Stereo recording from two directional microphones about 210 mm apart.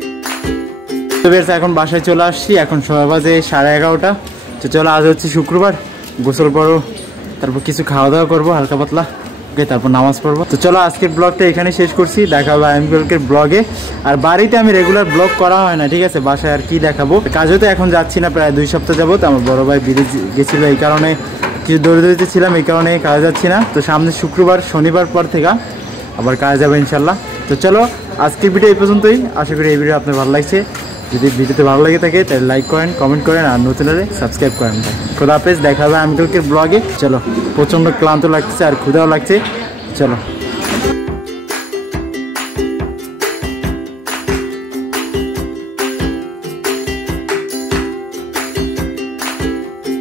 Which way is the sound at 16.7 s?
15° right (ahead or behind).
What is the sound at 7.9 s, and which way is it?
Speech, 15° right (ahead or behind).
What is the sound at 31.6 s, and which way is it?
Speech, 15° right (ahead or behind).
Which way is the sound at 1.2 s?
15° right (ahead or behind).